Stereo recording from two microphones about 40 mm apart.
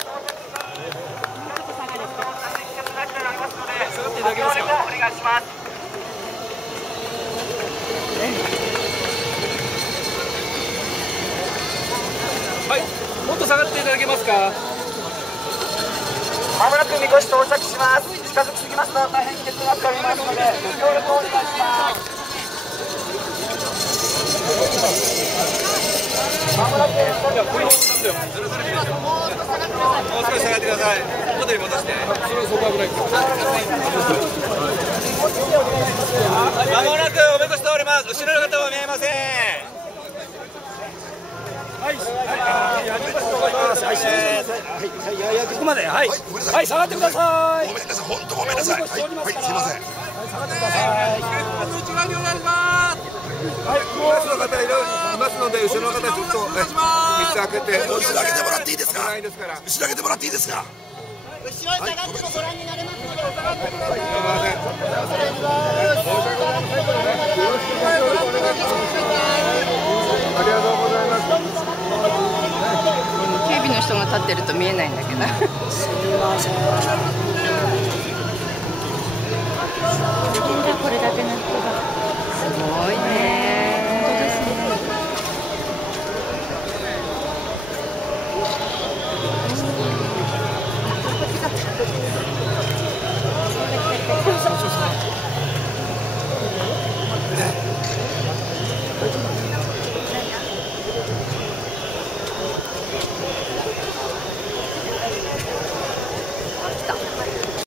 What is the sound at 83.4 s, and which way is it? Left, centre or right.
Vehicle, centre.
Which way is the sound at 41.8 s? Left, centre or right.
Right.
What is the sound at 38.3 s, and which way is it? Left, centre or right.
Speech, centre.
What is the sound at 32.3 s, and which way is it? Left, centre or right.
Speech, centre.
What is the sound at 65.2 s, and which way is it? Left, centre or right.
Hubbub, centre.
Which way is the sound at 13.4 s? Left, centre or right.
Left.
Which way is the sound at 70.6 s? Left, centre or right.
Centre.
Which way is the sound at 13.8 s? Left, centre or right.
Left.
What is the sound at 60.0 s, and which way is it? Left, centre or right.
Speech, left.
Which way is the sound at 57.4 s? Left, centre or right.
Centre.